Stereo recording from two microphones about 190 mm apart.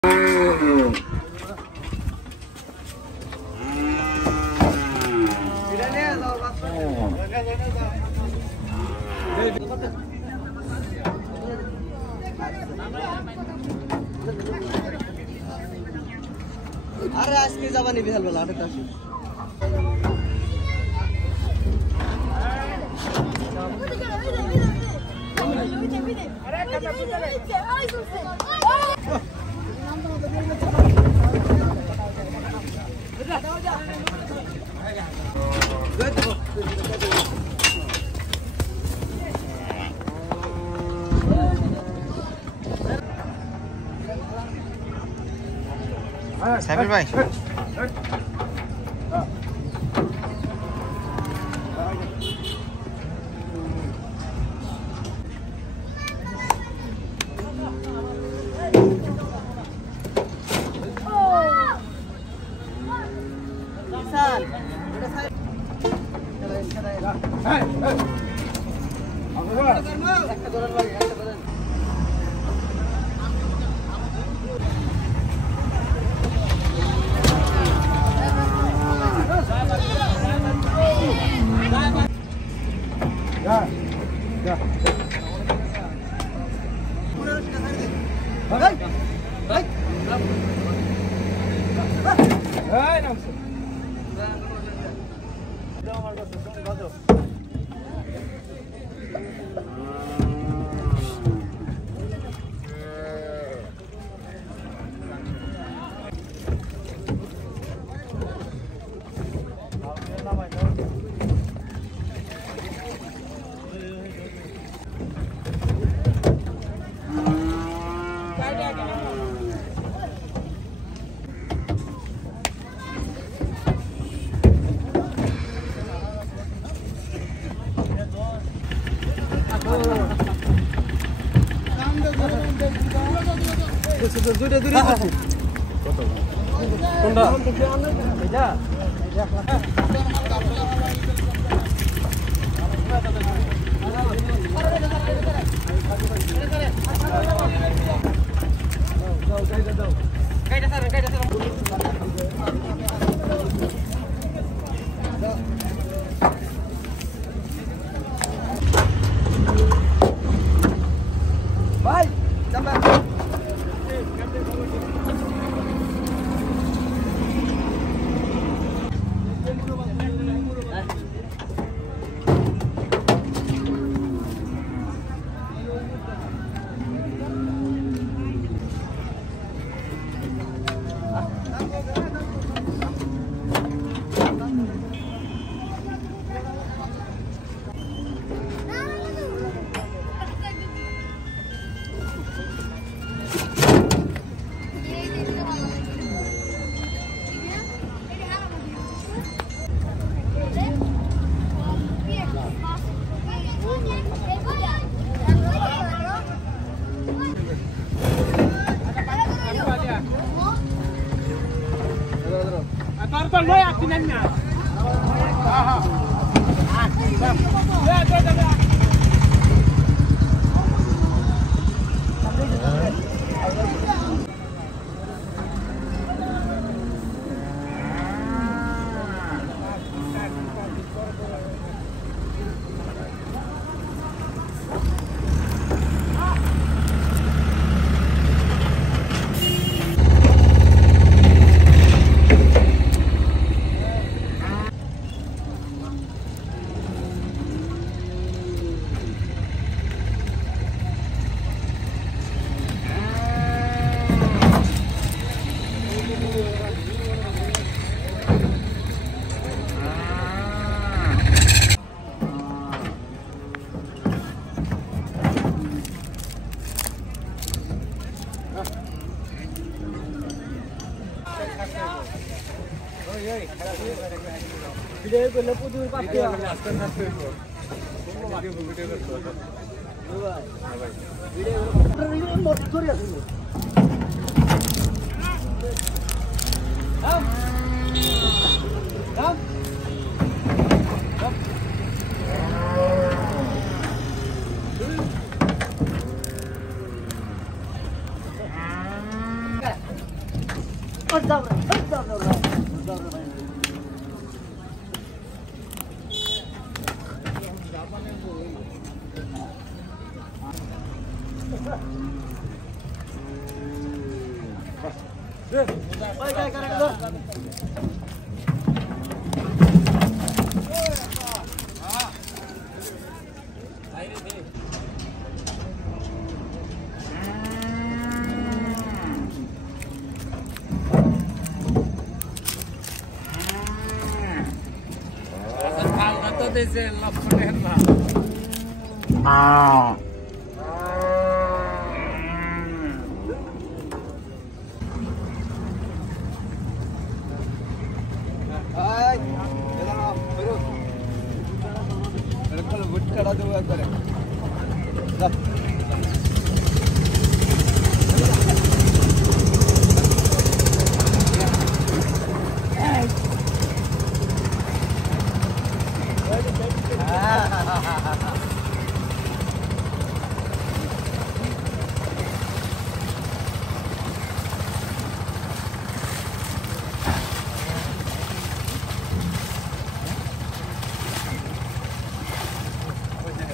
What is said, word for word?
আরে আজকে যাবানি বিহাল বেলা আটটা আসি সাবির ভাই দুইটা দুইটা আছে কত কোনটা এটা এটা দাও কাইটা স্যার কাইটা স্যার ভাই যাবা Tortol mo yung tinan niya. Aha. Ah, ya, ya, ya. Video ko lapu dulu pasti ya. Askan satu itu. Semua video video करतो आता. Video video मोठी करूया तुम्ही. Come. Come. Come. और जाओ रे, जाओ जाओ जाओ रे. Baik, baik, kanan dulu. Dese la ponerla. Ah. Ay, jalan terus. Terus kalau buat kada dua kali. Dah.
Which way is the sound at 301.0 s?
Centre (ahead or behind).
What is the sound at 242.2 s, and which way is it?
Vehicle, 55° left (ahead or behind).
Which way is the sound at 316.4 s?
Centre (ahead or behind).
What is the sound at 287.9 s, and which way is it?
Music, 60° left (ahead or behind).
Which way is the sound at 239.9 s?
55° left (ahead or behind).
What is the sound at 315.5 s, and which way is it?
Speech, 50° left (ahead or behind).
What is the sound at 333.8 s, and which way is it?
Moo, 55° left (ahead or behind).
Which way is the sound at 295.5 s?
Centre (ahead or behind).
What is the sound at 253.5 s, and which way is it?
Music, 60° left (ahead or behind).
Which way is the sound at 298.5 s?
10° right (ahead or behind).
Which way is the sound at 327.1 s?
55° left (ahead or behind).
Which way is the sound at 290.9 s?
55° left (ahead or behind).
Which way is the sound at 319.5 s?
Centre (ahead or behind).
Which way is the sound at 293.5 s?
40° left (ahead or behind).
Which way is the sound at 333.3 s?
35° left (ahead or behind).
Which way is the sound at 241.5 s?
35° left (ahead or behind).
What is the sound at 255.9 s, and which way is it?
Vehicle, 60° left (ahead or behind).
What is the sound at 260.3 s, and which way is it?
Bleat, 60° left (ahead or behind).